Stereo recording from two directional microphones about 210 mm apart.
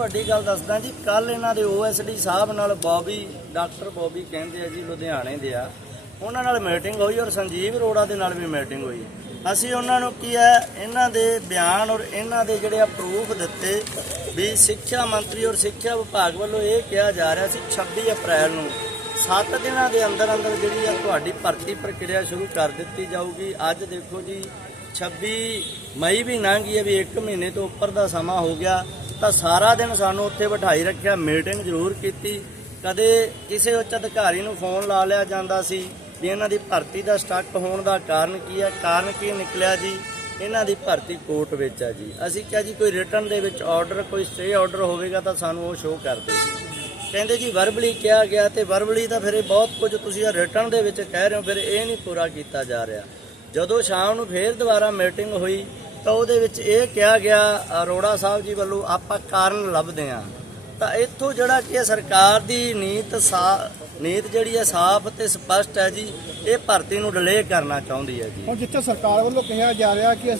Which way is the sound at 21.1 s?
5° right (ahead or behind).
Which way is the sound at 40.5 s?
5° right (ahead or behind).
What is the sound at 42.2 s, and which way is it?
Speech, centre (ahead or behind).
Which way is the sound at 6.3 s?
5° right (ahead or behind).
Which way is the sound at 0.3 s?
5° right (ahead or behind).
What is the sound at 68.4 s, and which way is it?
Speech, 40° right (ahead or behind).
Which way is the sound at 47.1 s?
Centre (ahead or behind).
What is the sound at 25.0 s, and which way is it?
Speech, 5° right (ahead or behind).